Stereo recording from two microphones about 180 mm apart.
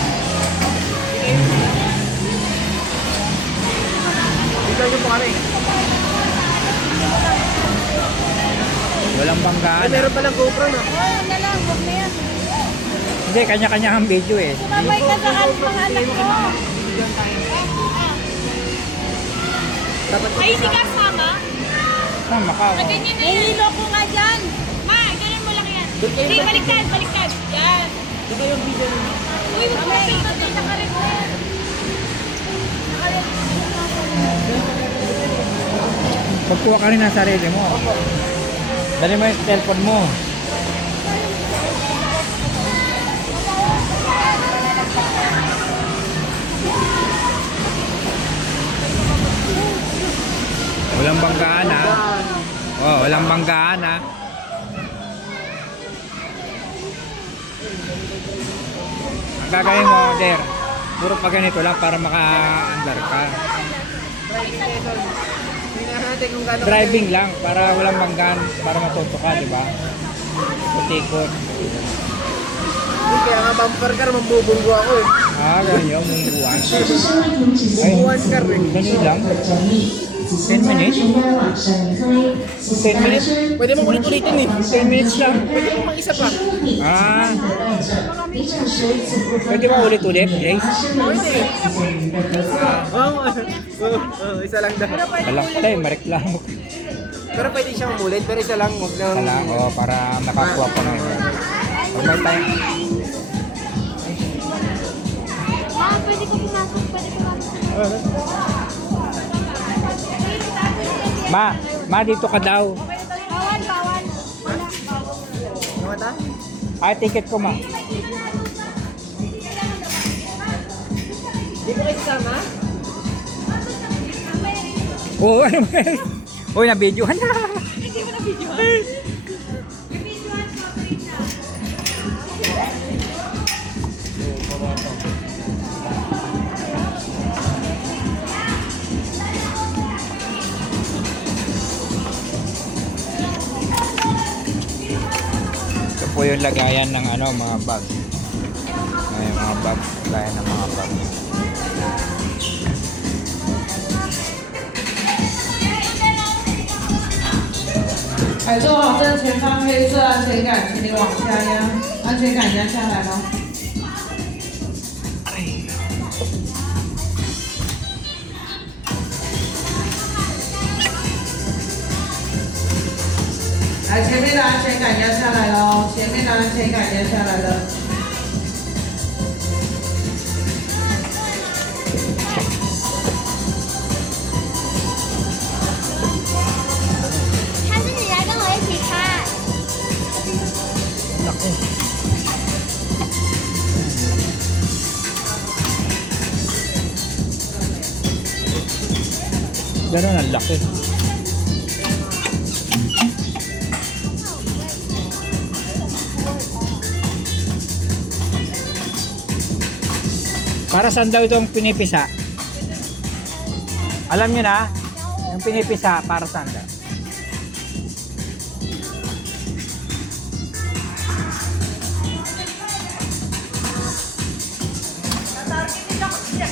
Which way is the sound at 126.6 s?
25° left (ahead or behind).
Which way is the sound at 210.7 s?
40° left (ahead or behind).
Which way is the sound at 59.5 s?
45° left (ahead or behind).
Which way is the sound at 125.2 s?
55° left (ahead or behind).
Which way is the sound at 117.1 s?
40° left (ahead or behind).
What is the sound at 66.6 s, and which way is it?
Speech, 45° left (ahead or behind).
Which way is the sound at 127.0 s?
15° left (ahead or behind).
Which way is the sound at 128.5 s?
25° left (ahead or behind).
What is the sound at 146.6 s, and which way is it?
Speech, 35° left (ahead or behind).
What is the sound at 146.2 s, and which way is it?
Speech, 50° left (ahead or behind).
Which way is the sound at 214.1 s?
35° left (ahead or behind).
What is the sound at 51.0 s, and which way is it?
Vehicle, 50° left (ahead or behind).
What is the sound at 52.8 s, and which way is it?
Speech, 60° left (ahead or behind).